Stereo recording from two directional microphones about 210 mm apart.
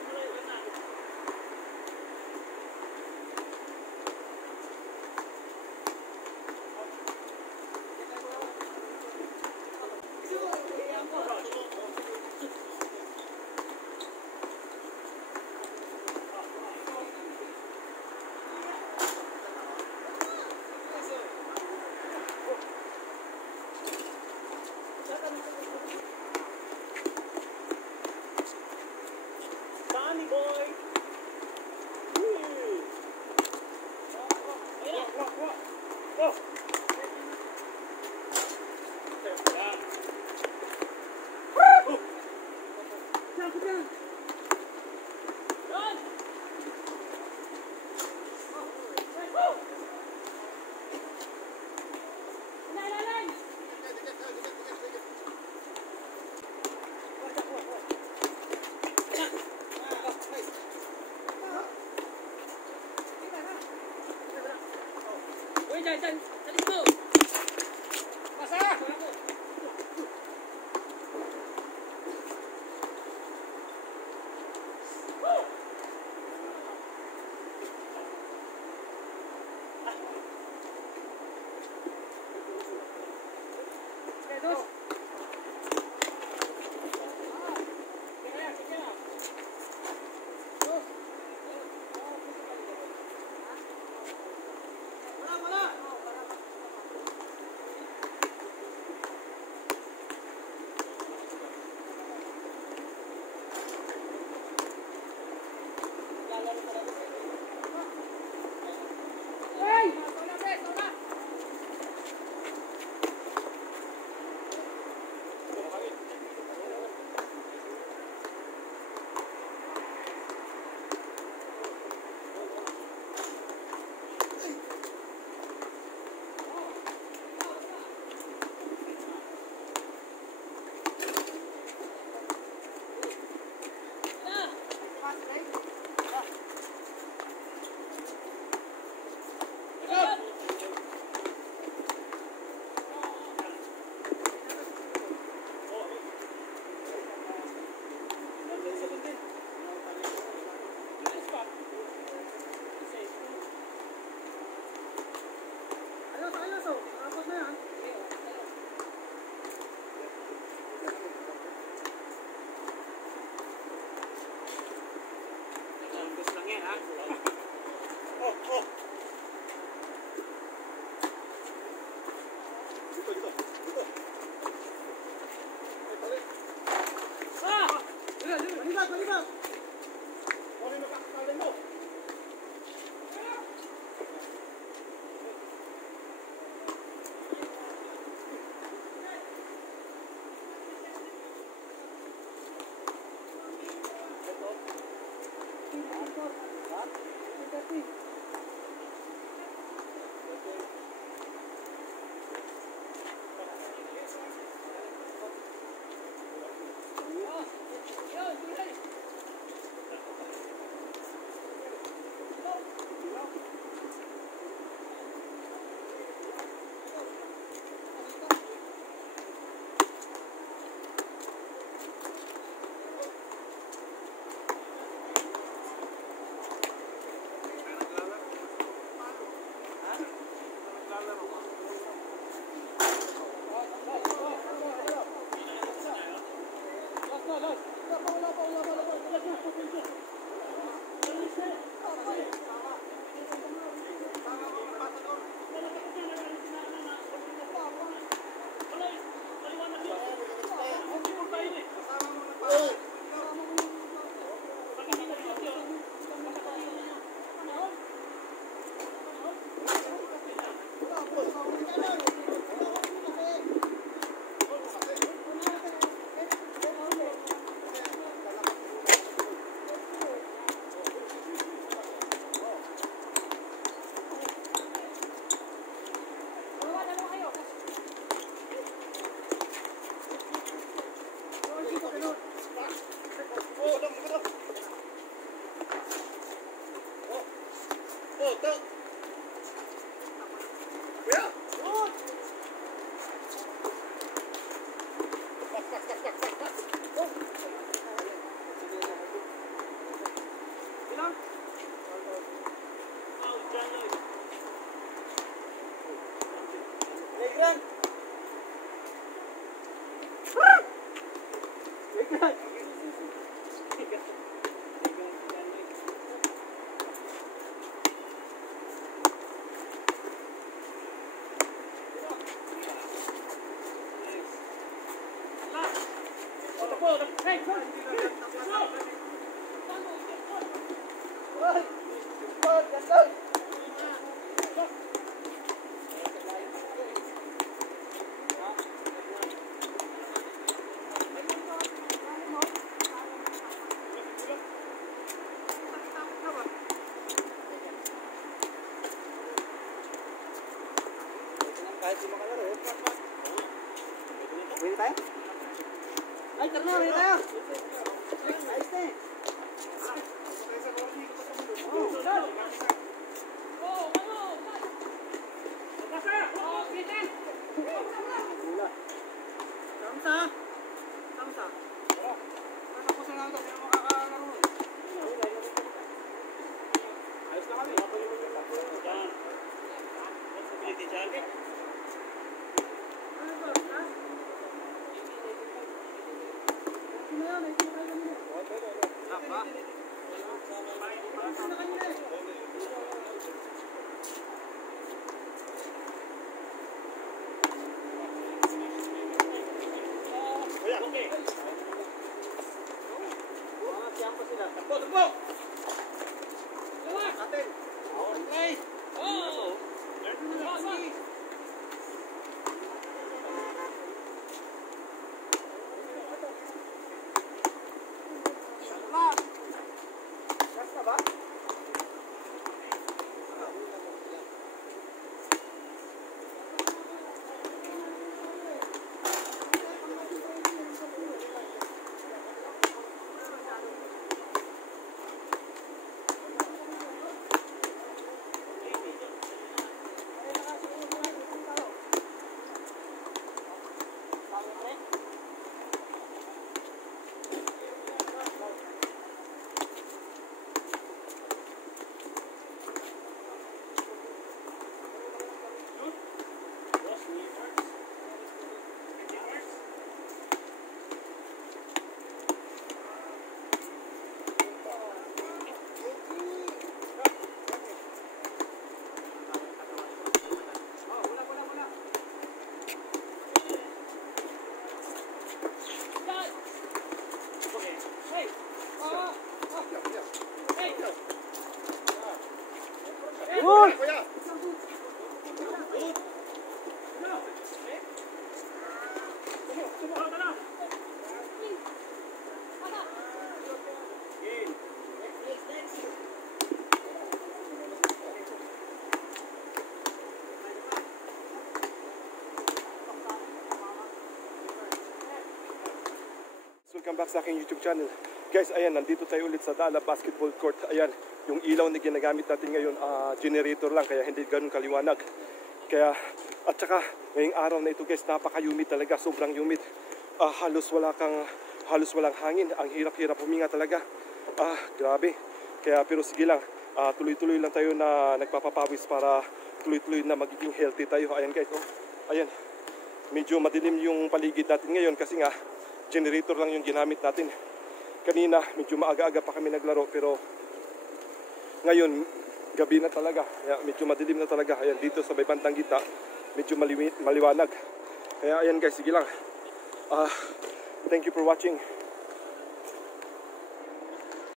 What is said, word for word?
Jangan, jangan itu. Masalah. Terus. Oh, tak. Ya. Oh. Pas, pas, pas, pas, pas, pas. Oh. Bilang. Oh, jangan. Lekan. Lekan. Hey, come on. Pwede tayo? Ay, karno, pwede tayo! Ayos na eh! Oh, sunod! Oh, ano? Pagkasa! Oh, bitin! Wala! Kamsa! Kamsa! Tatapusin lang ito, sino makakalaro eh? Ayos na kami! Diyan! Possibility dyan! Ano ito? Ha? Apa? Siapa sila? Tepuk, tepuk. Atin. Okay. Oh. Welcome back sa aking YouTube channel. Guys, ayan, nandito tayo ulit sa Dala Basketball Court. Ayan, yung ilaw na ginagamit natin ngayon, uh, generator lang, kaya hindi ganun kaliwanag. Kaya, at saka, ngayong araw na ito guys, napaka-humid talaga, sobrang humid. Uh, halos wala kang, halos walang hangin. Ang hirap-hirap huminga talaga. Ah, grabe. Kaya, pero sige lang, uh, tuloy-tuloy lang tayo na nagpapapawis para tuloy-tuloy na magiging healthy tayo. Ayan guys, oh. Ayan. Medyo madilim yung paligid natin ngayon kasi nga, generator lang yung ginamit natin. Kanina, medyo maaga-aga pa kami naglaro, pero ngayon, gabi na talaga. Kaya medyo madilim na talaga. Ayan, dito sa may bandang gitna, medyo mali maliwanag. Kaya ayan guys, sige lang. Uh, thank you for watching.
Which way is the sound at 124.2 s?
25° right (ahead or behind).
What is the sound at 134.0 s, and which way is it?
Chop, 25° left (ahead or behind).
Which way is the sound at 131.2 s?
20° right (ahead or behind).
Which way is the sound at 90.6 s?
15° right (ahead or behind).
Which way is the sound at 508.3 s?
5° left (ahead or behind).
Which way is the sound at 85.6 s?
Centre (ahead or behind).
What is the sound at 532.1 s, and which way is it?
Speech, centre (ahead or behind).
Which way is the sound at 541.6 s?
5° left (ahead or behind).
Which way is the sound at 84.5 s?
15° left (ahead or behind).